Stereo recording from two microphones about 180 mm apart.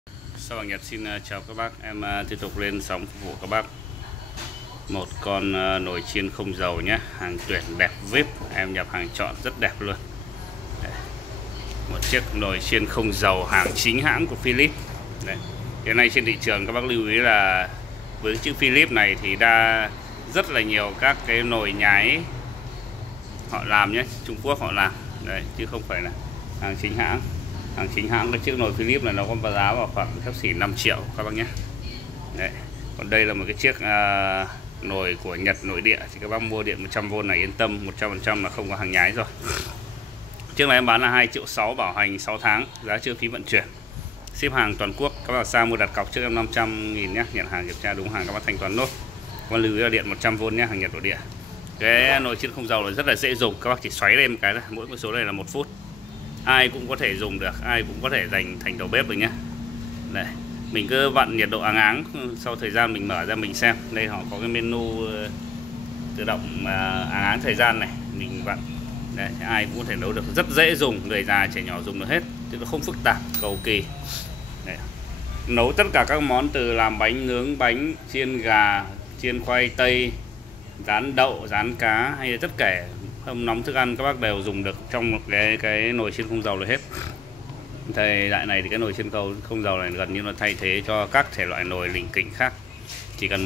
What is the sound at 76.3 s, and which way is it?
Speech, 5° left (ahead or behind).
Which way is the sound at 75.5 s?
15° right (ahead or behind).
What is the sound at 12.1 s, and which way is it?
Speech, centre (ahead or behind).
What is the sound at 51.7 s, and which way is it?
Speech, centre (ahead or behind).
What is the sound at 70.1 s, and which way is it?
Speech, centre (ahead or behind).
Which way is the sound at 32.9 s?
15° right (ahead or behind).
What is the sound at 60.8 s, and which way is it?
Speech, centre (ahead or behind).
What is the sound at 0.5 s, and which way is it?
Speech, centre (ahead or behind).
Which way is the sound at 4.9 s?
5° right (ahead or behind).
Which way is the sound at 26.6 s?
20° left (ahead or behind).